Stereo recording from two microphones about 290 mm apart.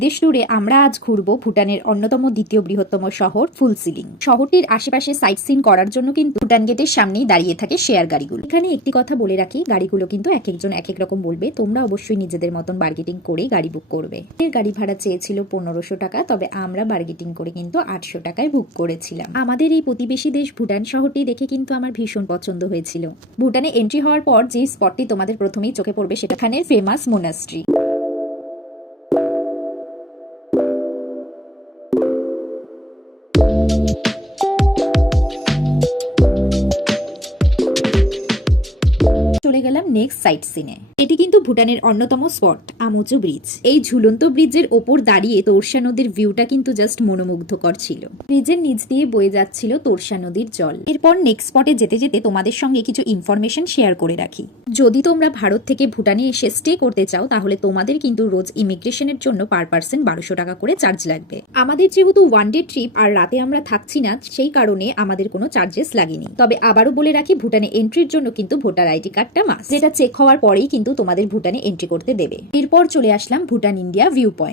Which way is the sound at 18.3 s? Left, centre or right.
Left.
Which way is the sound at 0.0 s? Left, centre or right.
Left.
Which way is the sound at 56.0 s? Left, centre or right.
Left.